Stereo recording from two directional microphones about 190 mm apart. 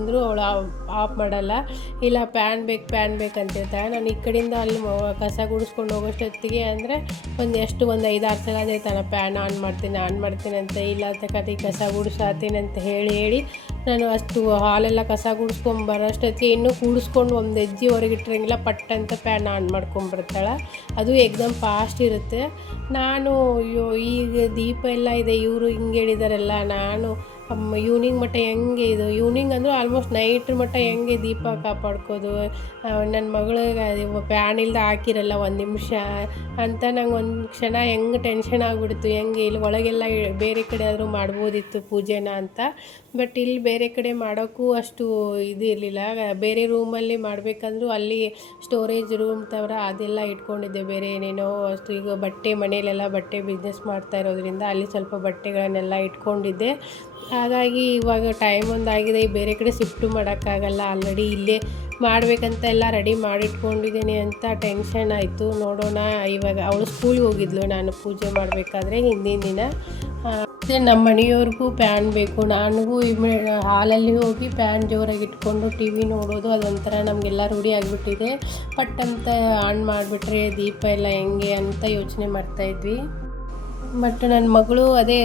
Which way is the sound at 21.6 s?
30° left (ahead or behind).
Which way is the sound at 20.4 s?
30° left (ahead or behind).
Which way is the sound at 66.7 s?
Centre (ahead or behind).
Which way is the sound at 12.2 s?
30° left (ahead or behind).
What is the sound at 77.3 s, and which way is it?
Speech, 25° left (ahead or behind).